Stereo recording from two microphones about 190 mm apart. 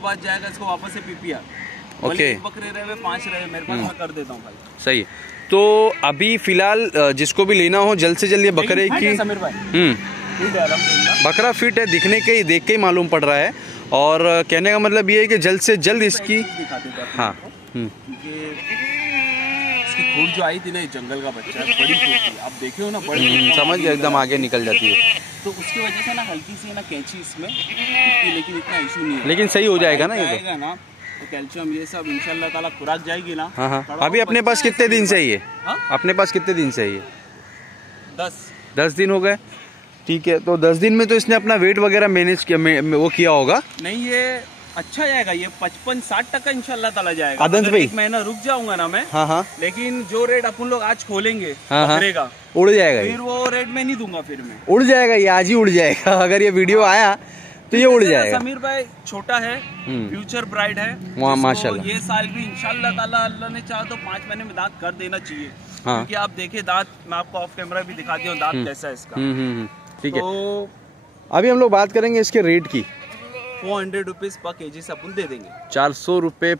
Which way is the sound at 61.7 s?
30° left (ahead or behind).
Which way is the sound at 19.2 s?
55° right (ahead or behind).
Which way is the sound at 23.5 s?
15° right (ahead or behind).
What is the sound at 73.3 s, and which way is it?
Bleat, 25° right (ahead or behind).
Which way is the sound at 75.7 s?
10° right (ahead or behind).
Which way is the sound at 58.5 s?
20° left (ahead or behind).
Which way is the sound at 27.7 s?
55° right (ahead or behind).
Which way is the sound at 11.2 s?
15° right (ahead or behind).